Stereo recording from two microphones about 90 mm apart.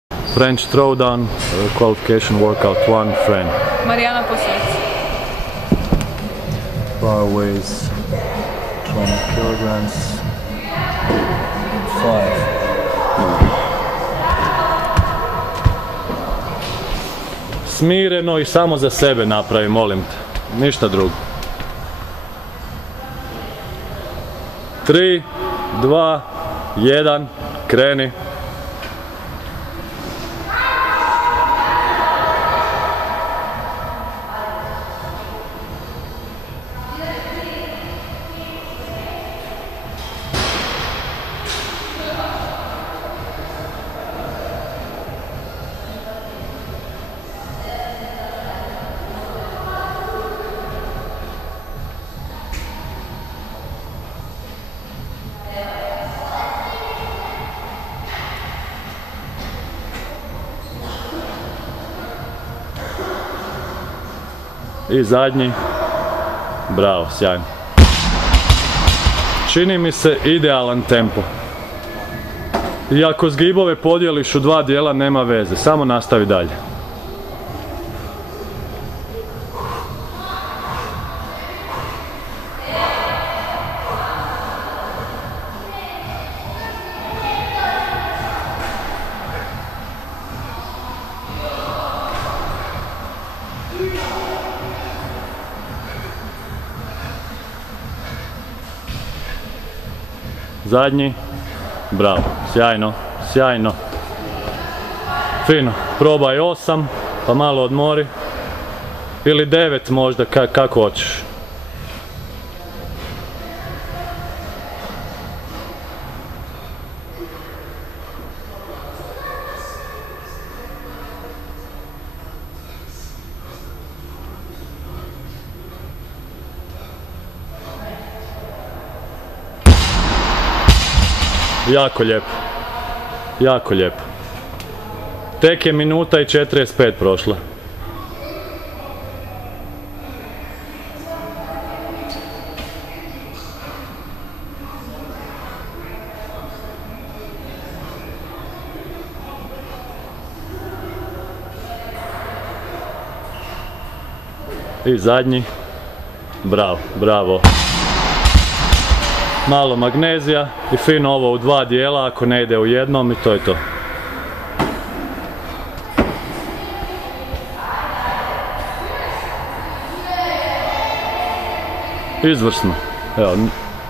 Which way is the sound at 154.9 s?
10° right (ahead or behind).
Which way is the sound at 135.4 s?
15° right (ahead or behind).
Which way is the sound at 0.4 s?
20° right (ahead or behind).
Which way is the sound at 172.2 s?
15° right (ahead or behind).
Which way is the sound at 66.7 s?
10° right (ahead or behind).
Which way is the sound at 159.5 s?
15° right (ahead or behind).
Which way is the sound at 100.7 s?
15° right (ahead or behind).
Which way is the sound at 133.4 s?
15° right (ahead or behind).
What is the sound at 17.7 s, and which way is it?
A man's voice, 15° right (ahead or behind).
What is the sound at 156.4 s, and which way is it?
Speech, 15° right (ahead or behind).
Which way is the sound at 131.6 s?
10° right (ahead or behind).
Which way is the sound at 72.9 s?
10° right (ahead or behind).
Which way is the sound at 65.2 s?
10° right (ahead or behind).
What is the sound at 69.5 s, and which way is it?
Speech, 10° right (ahead or behind).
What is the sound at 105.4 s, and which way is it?
Speech, 15° right (ahead or behind).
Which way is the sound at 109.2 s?
10° right (ahead or behind).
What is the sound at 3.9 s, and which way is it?
Speech, centre (ahead or behind).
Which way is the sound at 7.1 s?
5° right (ahead or behind).